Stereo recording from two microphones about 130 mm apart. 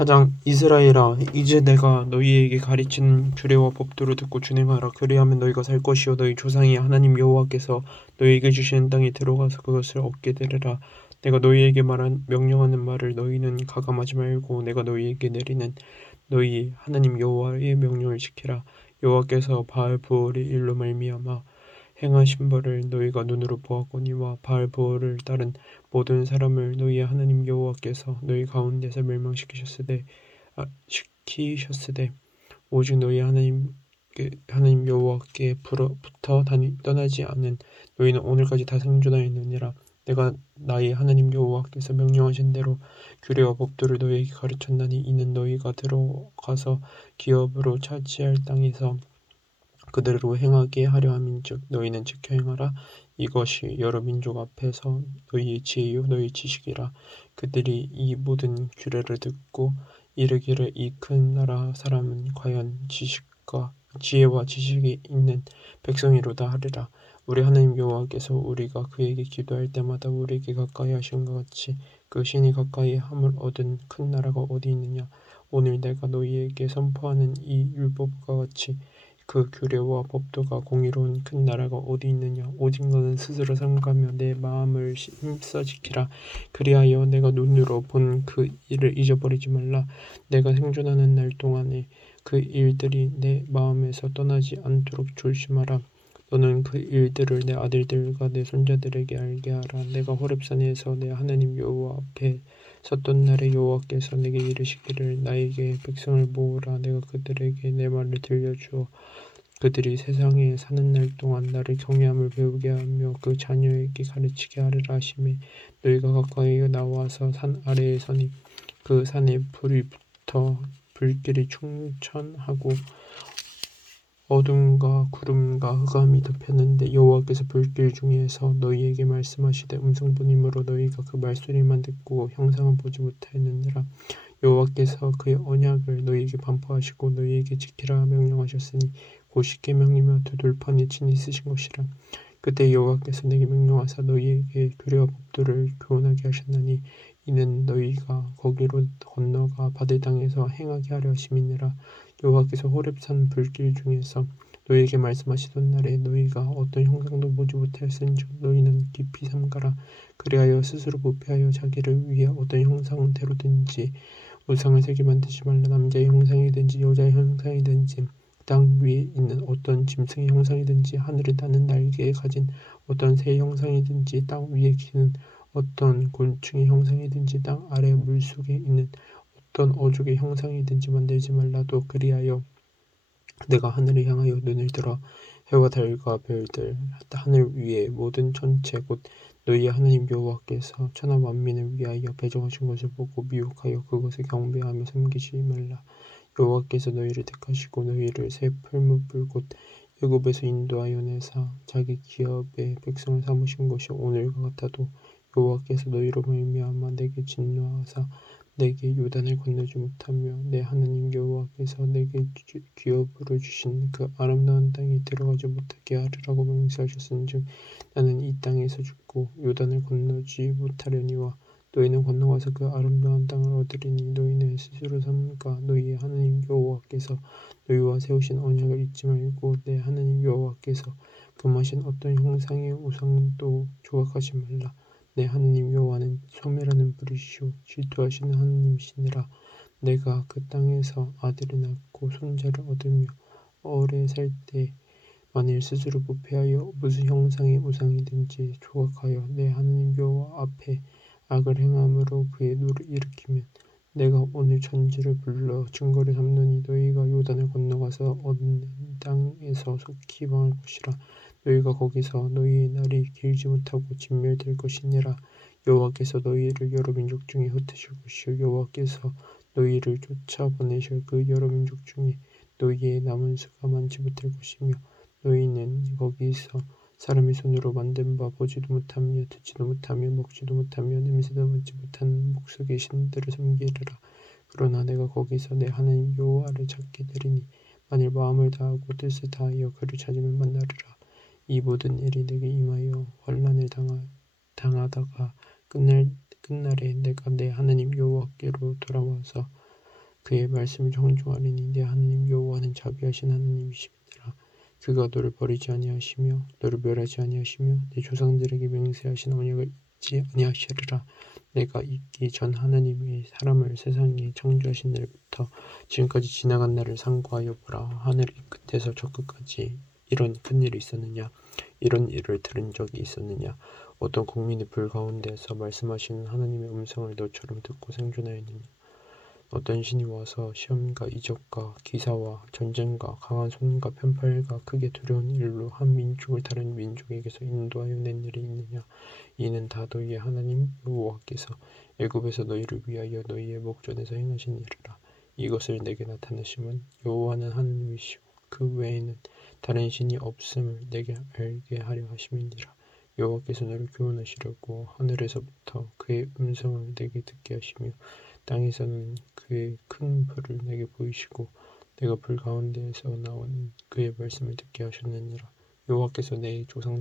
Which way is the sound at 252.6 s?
25° left (ahead or behind).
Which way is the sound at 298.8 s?
20° left (ahead or behind).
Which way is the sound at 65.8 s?
5° left (ahead or behind).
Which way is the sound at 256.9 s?
30° left (ahead or behind).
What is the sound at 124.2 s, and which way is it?
Speech, 15° left (ahead or behind).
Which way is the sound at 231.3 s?
25° left (ahead or behind).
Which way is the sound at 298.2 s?
20° left (ahead or behind).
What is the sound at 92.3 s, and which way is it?
Speech, 10° left (ahead or behind).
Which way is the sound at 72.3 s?
10° left (ahead or behind).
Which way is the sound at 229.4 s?
25° left (ahead or behind).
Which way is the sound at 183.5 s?
25° left (ahead or behind).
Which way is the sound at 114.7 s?
15° left (ahead or behind).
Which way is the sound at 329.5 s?
15° left (ahead or behind).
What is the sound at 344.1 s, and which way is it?
Speech, 15° left (ahead or behind).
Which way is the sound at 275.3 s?
20° left (ahead or behind).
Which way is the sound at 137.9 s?
25° left (ahead or behind).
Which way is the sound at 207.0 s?
25° left (ahead or behind).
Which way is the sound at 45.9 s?
5° left (ahead or behind).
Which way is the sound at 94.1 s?
5° left (ahead or behind).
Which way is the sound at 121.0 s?
15° left (ahead or behind).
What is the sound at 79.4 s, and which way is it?
Speech, 10° right (ahead or behind).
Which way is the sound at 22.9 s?
10° left (ahead or behind).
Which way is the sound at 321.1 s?
15° left (ahead or behind).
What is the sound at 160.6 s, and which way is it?
Speech, 25° left (ahead or behind).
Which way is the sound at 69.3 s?
5° left (ahead or behind).